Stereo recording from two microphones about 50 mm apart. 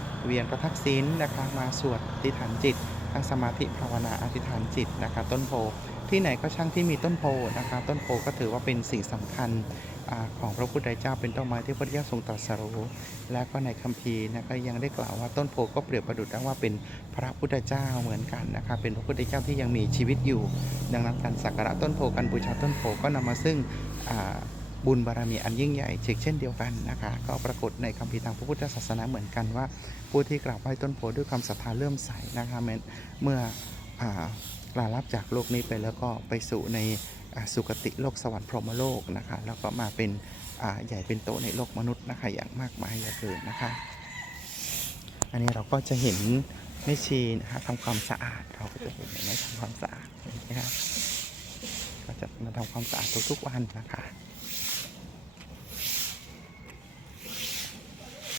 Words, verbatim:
เวียนประทักษิณนะคะมาสวดอธิษฐานจิตตั้งสมาธิภาวนาอธิษฐานจิตนะคะต้นโพที่ไหนก็ช่างที่มีต้นโพนะคะต้นโพก็ถือว่าเป็นสิ่งสำคัญของพระพุทธเจ้าเป็นต้นไม้ที่พระพุทธเจ้าทรงตรัสรู้และก็ในคัมภีร์นะคะยังได้กล่าวว่าต้นโพก็เปรียบประดุจว่าเป็นพระพุทธเจ้าเหมือนกันนะคะเป็นพระพุทธเจ้าที่ยังมีชีวิตอยู่ดังนั้นการสักการะต้นโพการบูชาต้นโพก็นำมาซึ่งบุญบารมีอันยิ่งใหญ่เช่นเดียวกันนะคะก็ปรากฏในคัมภีร์ทางพระพุทธศาสนาเหมือนกันว่าผู้ที่กราบไหว้ต้นโพด้วยความศรัทธาเลื่อมใสนะคะเมื่อลาลับจากโลกนี้ไปแล้วก็ไปสู่ในสุคติโลกสวรรค์พรหมโลกนะคะแล้วก็มาเป็นใหญ่เป็นโตในโลกมนุษย์นะคะอย่างมากมายเหลือเกินนะคะอันนี้เราก็จะเห็นแม่ชีนะคะทำความสะอาดเราก็จะเห็นในทำความสะอาดนะครับก็จะมาทำความสะอาดทุกๆวันนะคะ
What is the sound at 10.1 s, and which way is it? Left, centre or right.
Speech, left.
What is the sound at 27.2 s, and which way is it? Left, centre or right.
Speech, centre.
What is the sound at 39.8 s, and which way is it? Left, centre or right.
Speech, left.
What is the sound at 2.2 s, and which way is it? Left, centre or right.
Speech, left.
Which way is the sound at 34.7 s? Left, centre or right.
Left.